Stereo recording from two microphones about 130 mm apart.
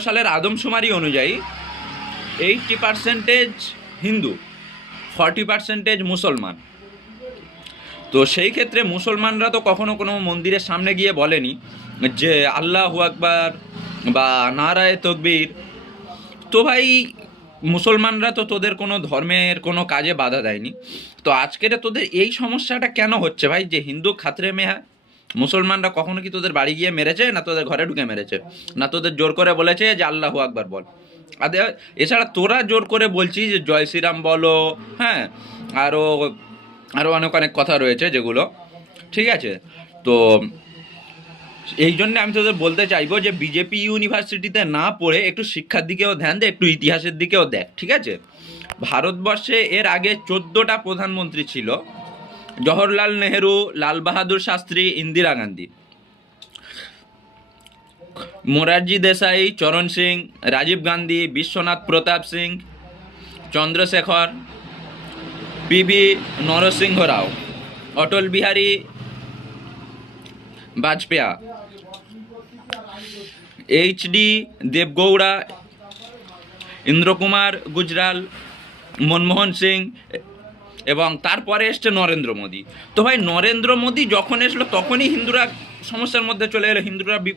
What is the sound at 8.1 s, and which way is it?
A man's voice, 5° right (ahead or behind).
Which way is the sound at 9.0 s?
20° right (ahead or behind).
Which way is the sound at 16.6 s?
5° right (ahead or behind).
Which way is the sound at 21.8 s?
5° right (ahead or behind).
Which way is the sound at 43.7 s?
5° right (ahead or behind).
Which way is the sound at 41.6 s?
5° right (ahead or behind).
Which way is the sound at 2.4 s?
10° right (ahead or behind).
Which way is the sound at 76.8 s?
5° right (ahead or behind).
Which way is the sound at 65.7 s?
5° right (ahead or behind).